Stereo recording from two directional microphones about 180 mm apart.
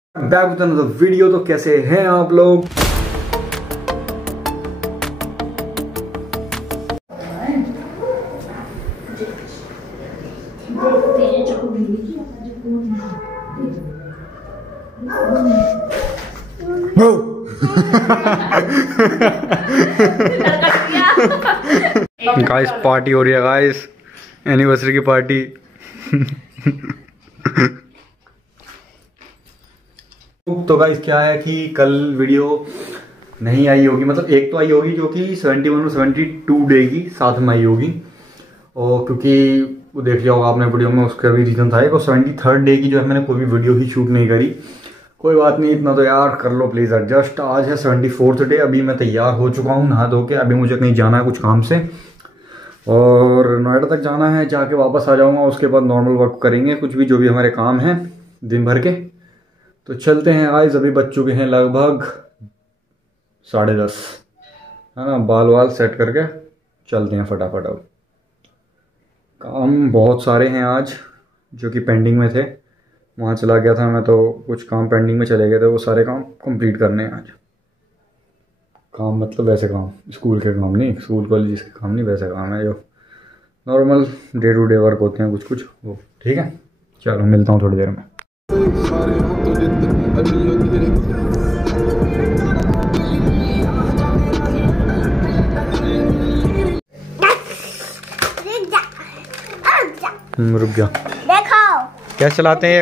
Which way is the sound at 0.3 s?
20° right (ahead or behind).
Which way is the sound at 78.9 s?
30° right (ahead or behind).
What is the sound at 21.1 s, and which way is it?
Chuckle, centre (ahead or behind).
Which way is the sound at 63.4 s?
30° right (ahead or behind).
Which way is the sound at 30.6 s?
20° right (ahead or behind).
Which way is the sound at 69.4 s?
35° right (ahead or behind).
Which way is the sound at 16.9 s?
45° right (ahead or behind).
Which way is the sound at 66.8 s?
30° right (ahead or behind).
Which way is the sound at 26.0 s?
10° right (ahead or behind).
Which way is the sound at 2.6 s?
Centre (ahead or behind).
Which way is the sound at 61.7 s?
30° right (ahead or behind).